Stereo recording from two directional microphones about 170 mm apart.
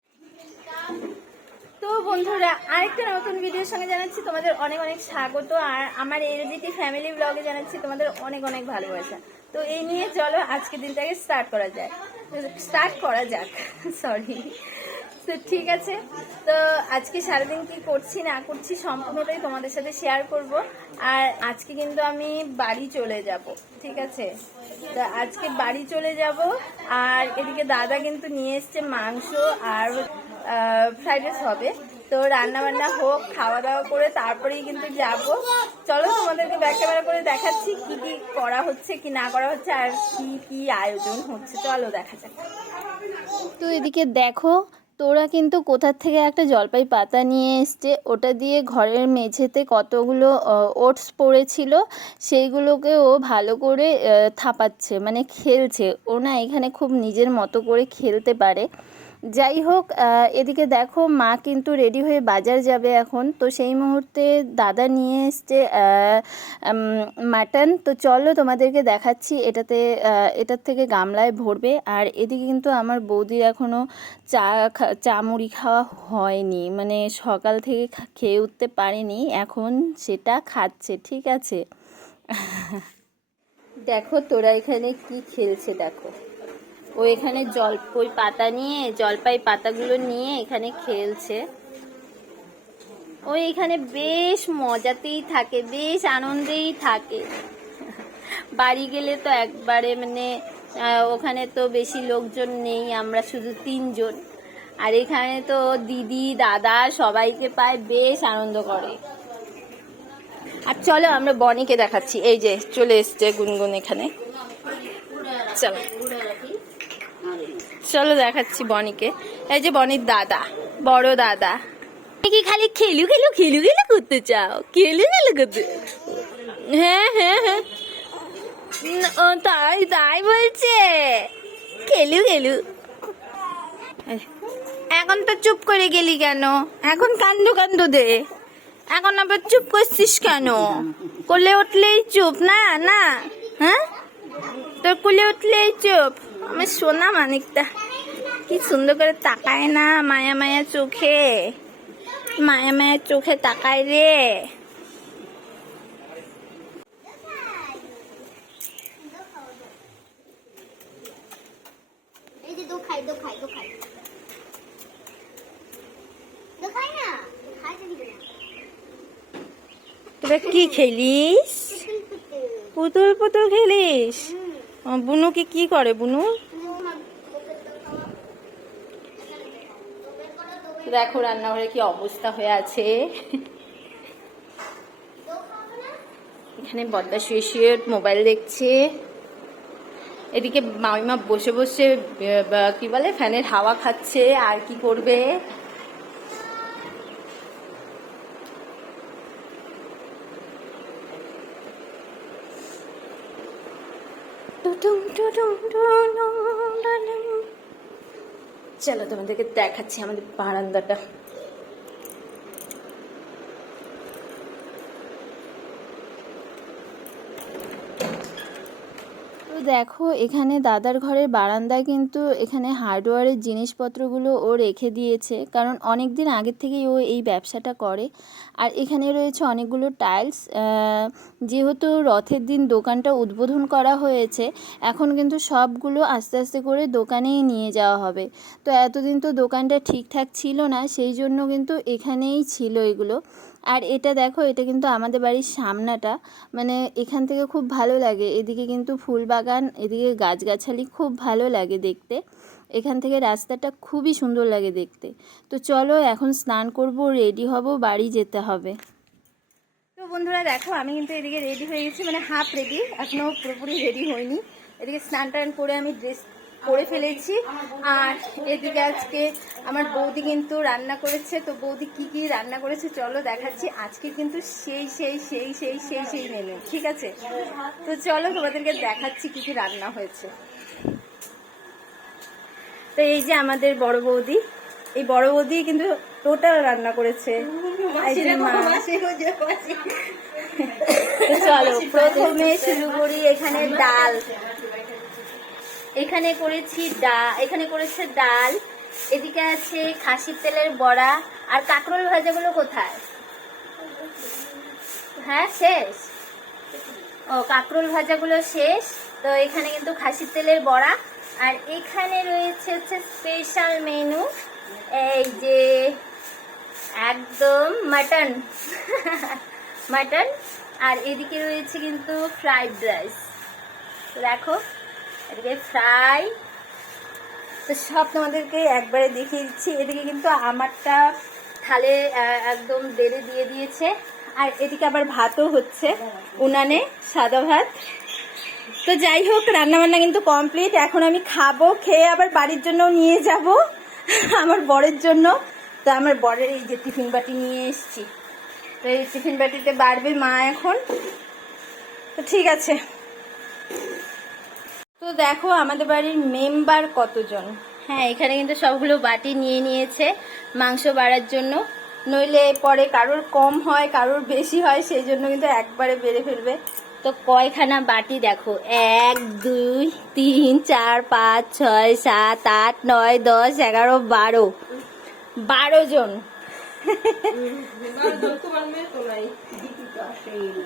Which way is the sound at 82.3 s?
30° right (ahead or behind).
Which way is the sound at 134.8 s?
Centre (ahead or behind).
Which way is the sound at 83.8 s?
20° right (ahead or behind).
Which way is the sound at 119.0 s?
Centre (ahead or behind).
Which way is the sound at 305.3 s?
Centre (ahead or behind).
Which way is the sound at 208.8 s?
20° left (ahead or behind).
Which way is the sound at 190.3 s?
Centre (ahead or behind).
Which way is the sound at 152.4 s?
25° left (ahead or behind).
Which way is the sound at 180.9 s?
5° left (ahead or behind).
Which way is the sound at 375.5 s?
Centre (ahead or behind).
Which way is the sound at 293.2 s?
15° left (ahead or behind).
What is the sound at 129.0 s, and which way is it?
A woman's voice, 10° right (ahead or behind).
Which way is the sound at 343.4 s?
10° left (ahead or behind).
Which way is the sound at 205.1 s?
10° left (ahead or behind).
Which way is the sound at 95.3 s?
5° left (ahead or behind).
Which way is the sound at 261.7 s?
10° left (ahead or behind).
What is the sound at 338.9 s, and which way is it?
A woman's voice, 5° left (ahead or behind).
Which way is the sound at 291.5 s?
Centre (ahead or behind).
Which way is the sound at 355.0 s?
5° left (ahead or behind).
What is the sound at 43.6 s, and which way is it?
A child's voice, 25° right (ahead or behind).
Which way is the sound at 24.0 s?
15° left (ahead or behind).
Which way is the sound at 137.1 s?
40° left (ahead or behind).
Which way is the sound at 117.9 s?
5° left (ahead or behind).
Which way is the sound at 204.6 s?
20° left (ahead or behind).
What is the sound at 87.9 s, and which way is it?
A woman's voice, 5° right (ahead or behind).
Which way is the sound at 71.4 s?
30° right (ahead or behind).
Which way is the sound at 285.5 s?
10° left (ahead or behind).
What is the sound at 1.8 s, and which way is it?
A woman's voice, 10° left (ahead or behind).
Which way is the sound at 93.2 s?
Centre (ahead or behind).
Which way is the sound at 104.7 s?
Centre (ahead or behind).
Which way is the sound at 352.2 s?
Centre (ahead or behind).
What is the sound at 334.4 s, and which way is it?
A woman's voice, 10° left (ahead or behind).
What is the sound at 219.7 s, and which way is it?
A woman's voice, 30° right (ahead or behind).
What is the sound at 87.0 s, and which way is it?
A woman's voice, 25° right (ahead or behind).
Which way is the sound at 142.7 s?
15° left (ahead or behind).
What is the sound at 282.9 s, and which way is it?
A woman's voice, 10° left (ahead or behind).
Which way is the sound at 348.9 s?
15° left (ahead or behind).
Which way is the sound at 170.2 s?
5° left (ahead or behind).